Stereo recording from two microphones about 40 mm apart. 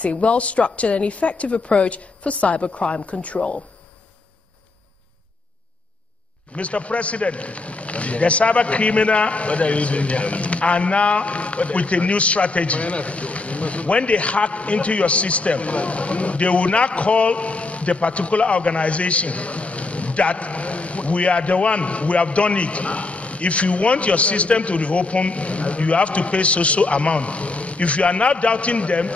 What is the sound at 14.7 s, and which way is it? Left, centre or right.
A man's voice, left.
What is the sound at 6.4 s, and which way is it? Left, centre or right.
A man's voice, left.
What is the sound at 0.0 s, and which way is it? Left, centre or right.
A man's voice, left.